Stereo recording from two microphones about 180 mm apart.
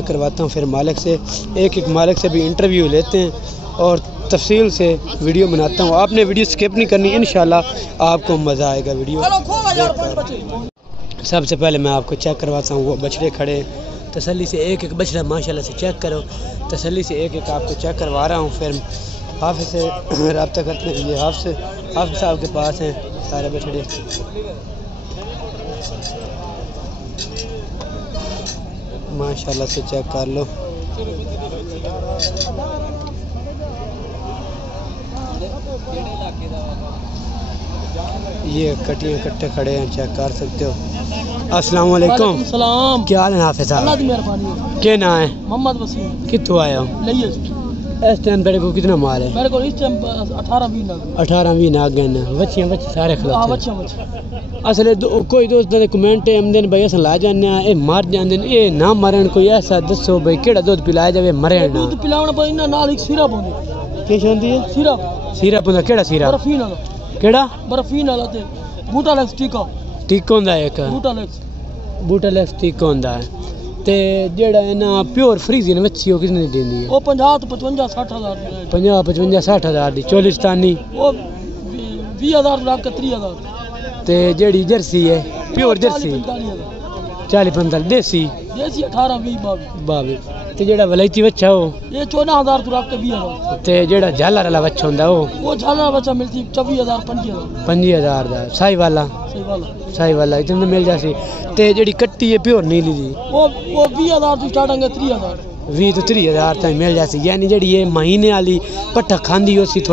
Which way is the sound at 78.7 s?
20° left (ahead or behind).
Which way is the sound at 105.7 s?
15° left (ahead or behind).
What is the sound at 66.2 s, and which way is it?
A man's voice, 5° right (ahead or behind).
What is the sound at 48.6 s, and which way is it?
Speech, 15° left (ahead or behind).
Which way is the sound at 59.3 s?
30° left (ahead or behind).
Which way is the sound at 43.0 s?
15° left (ahead or behind).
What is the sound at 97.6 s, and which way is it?
Speech, 15° left (ahead or behind).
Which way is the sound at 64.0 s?
40° left (ahead or behind).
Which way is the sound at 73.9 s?
15° right (ahead or behind).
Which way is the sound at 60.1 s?
20° left (ahead or behind).